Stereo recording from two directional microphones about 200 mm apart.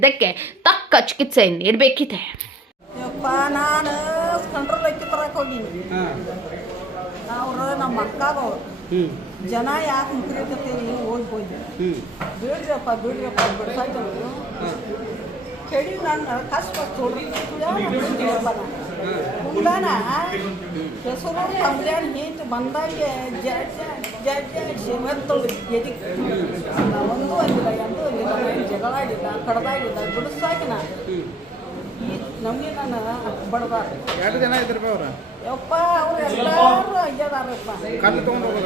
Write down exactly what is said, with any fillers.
ಇದಕ್ಕೆ ತಕ್ಕ ಚಿಕಿತ್ಸೆ ನೀಡಬೇಕಿದೆ. ನಾನು ಕಂಟ್ರೋಲ್ ಅಕ್ಕಿ ತರಕ್ಕೆ ಹೋಗಿನಿ. ಅವ್ರು ನಮ್ಮ ಅಕ್ಕದವ್ರು ಜನ ಯಾಕೆ ಮುಕ್ರಿಕತ್ತೀವಿ ಹೋಗಿ ಹೋಗಿ ಬಿಡ್ರಿಯಪ್ಪ ಬಿಡ್ರಿಯಪ್ಪ ಬಿಡ್ಸಾಯ್ತು ಕೆಡಿ ನನ್ನ ಕಷ್ಟ ತೊಡ್ರಿ ಮುಂದಾನ ಹೆಸರು ಕಂಪ್ಲೇಂಟ್ ಹೀಟ್ ಬಂದಾಗೆ ಜಡ್ಜ ಜಡ್ಜ ಶಿವತ್ತೊಳ್ಳಿ ಎದಿಕ್ ಒಂದು ಆಗಿಲ್ಲ ಎಂದು ಜಗಳಾಡಿಲ್ಲ ಕಡ್ದಾಗಿಲ್ಲ ಬಿಡಿಸಾಕಿನ ಈ ನಮಗೆ ನಾನು ಬಡದಾರ ಎರಡು ಜನ ಇದ್ರಪ್ಪ ಅವ್ರ ಯಪ್ಪ ಅವ್ರು ಎಲ್ಲರೂ ಅಯ್ಯದಾರಪ್ಪ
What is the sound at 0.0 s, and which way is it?
A woman's voice, 10° right (ahead or behind).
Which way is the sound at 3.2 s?
10° left (ahead or behind).